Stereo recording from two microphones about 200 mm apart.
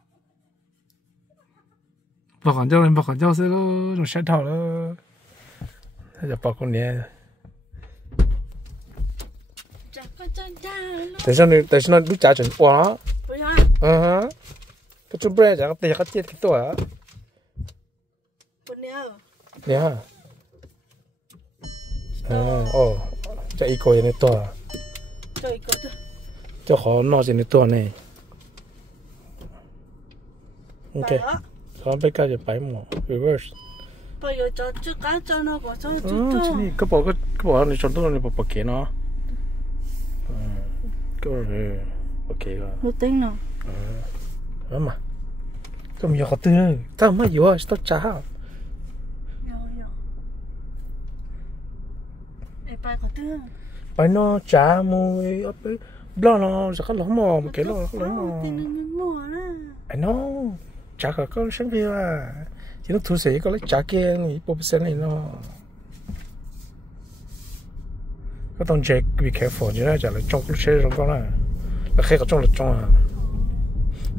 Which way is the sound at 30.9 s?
35° right (ahead or behind).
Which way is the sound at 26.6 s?
30° right (ahead or behind).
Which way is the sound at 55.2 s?
25° left (ahead or behind).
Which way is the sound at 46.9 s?
20° right (ahead or behind).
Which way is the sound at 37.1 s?
10° right (ahead or behind).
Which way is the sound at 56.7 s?
20° right (ahead or behind).